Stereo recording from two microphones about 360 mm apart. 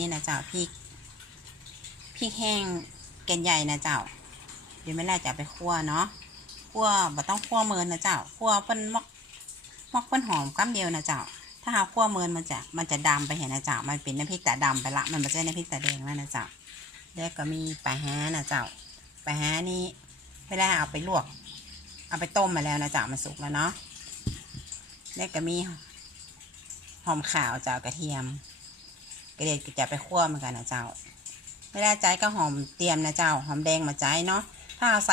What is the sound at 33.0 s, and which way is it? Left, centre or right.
Speech, centre.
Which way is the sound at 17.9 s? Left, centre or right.
Centre.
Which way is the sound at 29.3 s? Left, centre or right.
Centre.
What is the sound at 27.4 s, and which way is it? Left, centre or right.
Speech, centre.